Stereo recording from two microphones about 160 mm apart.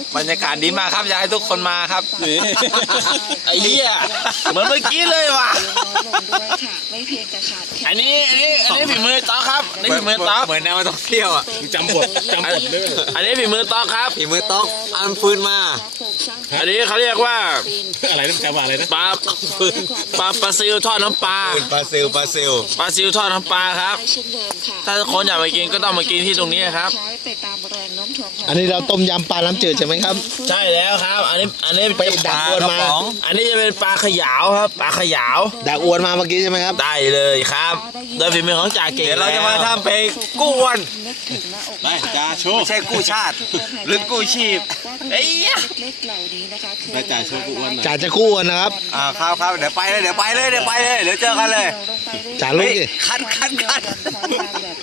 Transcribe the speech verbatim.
บรรยากาศดีมากครับอยากให้ทุกคนมาครับนี่ไอ้เหี้ยเหมือนเมื่อกี้เลยว่ะไม่เพียงแต่ขาดอันนี้อันนี้อันนี้ฝีมือต๊อกครับนี่ฝีมือต๊อกเหมือนแนวมาท่องเที่ยวอ่ะจำบทจำบทเลยอันนี้ฝีมือต๊อกครับฝีมือต๊อกอันฟืนมาอันนี้เขาเรียกว่าอะไรน้ำแกงว่าอะไรนะปลาฟืนปลาปลาซิลทอดน้ำปลาปลาซิลปลาซิลปลาซิลทอดน้ำปลาครับถ้าคนอยากไปกินก็ต้องมากินที่ตรงนี้ครับอันนี้เราต้มยำปลาน้ำจืดใช่ไหมครับใช่แล้วครับอันนี้อันนี้ไปดักอวนมาอันนี้จะเป็นปลาขยาวครับปลาขยาวดักอวนมาเมื่อกี้ใช่ไหมครับได้เลยครับโดยฝีมือของจ่าเก่งเดี๋ยวเราจะมาทำไปกู้อวนไปจ่าโชว์ไม่ใช่กู้ชาติหรือกู้ชีพไอ้ยะไปจ่าโชว์กู้อวนจ่าจะกู้อวนนะครับอ่าครับครับเดี๋ยวไปเลยเดี๋ยวไปเลยเดี๋ยวไปเลยเดี๋ยวเจอกันเลยจ่าลุยคัดคัดคัด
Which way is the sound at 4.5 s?
15° left (ahead or behind).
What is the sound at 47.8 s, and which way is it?
Speech, 20° left (ahead or behind).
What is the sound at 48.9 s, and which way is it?
Speech, 20° right (ahead or behind).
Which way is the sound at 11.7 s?
70° right (ahead or behind).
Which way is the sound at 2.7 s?
35° left (ahead or behind).